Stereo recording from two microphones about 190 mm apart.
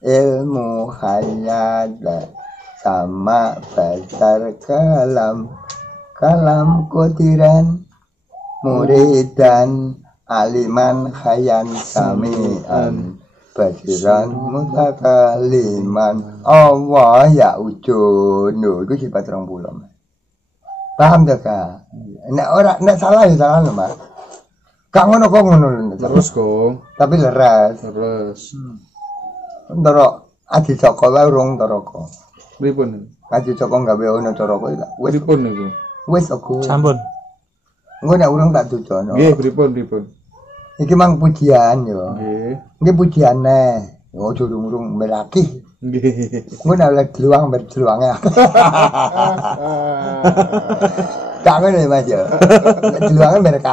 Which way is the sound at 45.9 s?
55° right (ahead or behind).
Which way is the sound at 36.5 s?
20° right (ahead or behind).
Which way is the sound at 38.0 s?
Centre (ahead or behind).